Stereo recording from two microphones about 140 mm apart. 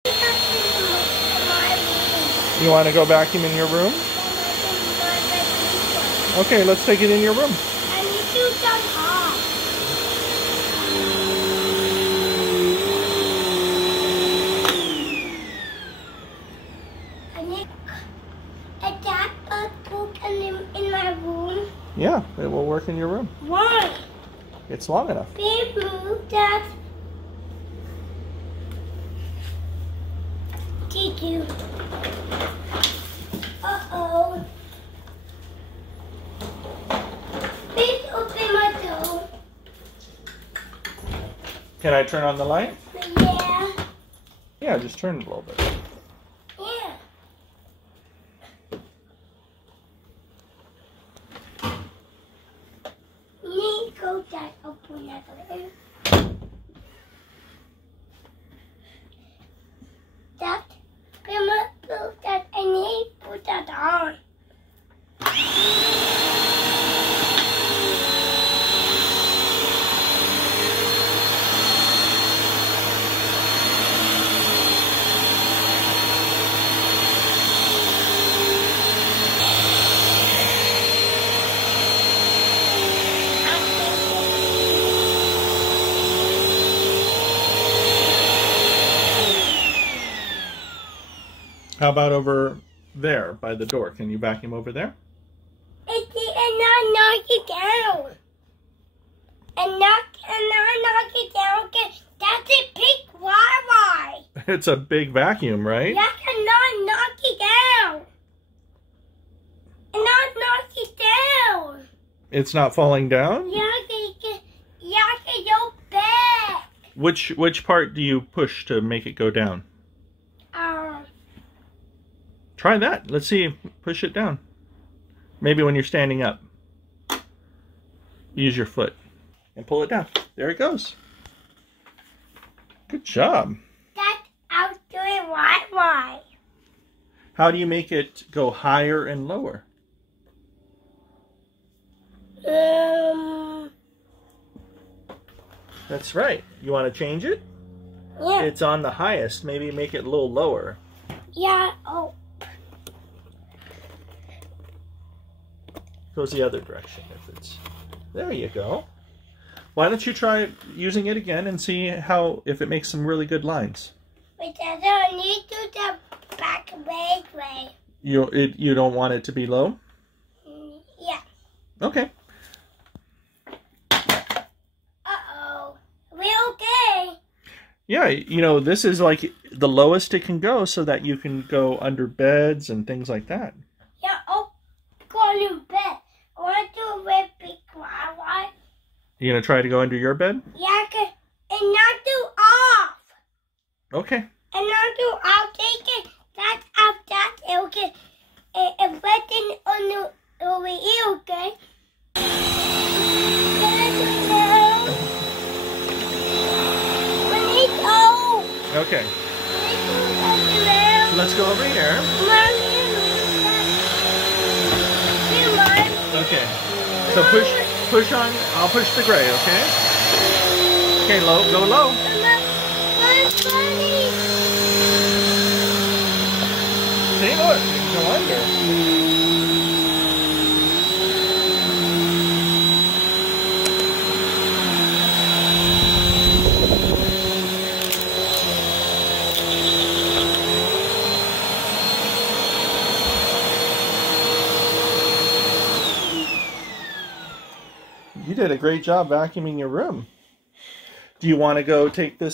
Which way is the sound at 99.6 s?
Centre (ahead or behind).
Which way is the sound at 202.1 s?
15° right (ahead or behind).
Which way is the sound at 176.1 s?
25° right (ahead or behind).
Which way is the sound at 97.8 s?
20° left (ahead or behind).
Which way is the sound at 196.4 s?
Centre (ahead or behind).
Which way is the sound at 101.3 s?
10° right (ahead or behind).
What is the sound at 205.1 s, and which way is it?
Vacuum cleaner, 25° right (ahead or behind).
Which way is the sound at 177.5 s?
Centre (ahead or behind).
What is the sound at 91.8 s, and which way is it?
Speech, 45° left (ahead or behind).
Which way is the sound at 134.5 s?
20° left (ahead or behind).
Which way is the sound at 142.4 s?
10° right (ahead or behind).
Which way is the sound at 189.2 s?
10° right (ahead or behind).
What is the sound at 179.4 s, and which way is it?
Speech, 25° right (ahead or behind).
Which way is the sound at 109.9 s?
10° left (ahead or behind).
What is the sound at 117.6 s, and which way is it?
Speech, centre (ahead or behind).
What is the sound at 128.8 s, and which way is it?
Speech, 10° right (ahead or behind).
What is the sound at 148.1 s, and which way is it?
Speech, 35° right (ahead or behind).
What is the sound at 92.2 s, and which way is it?
A woman's voice, 30° left (ahead or behind).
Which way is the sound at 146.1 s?
10° right (ahead or behind).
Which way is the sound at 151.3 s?
40° right (ahead or behind).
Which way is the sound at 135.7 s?
5° right (ahead or behind).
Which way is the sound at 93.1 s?
10° left (ahead or behind).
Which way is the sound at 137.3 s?
20° right (ahead or behind).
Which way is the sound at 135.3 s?
10° left (ahead or behind).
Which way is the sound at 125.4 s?
5° right (ahead or behind).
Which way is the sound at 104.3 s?
15° right (ahead or behind).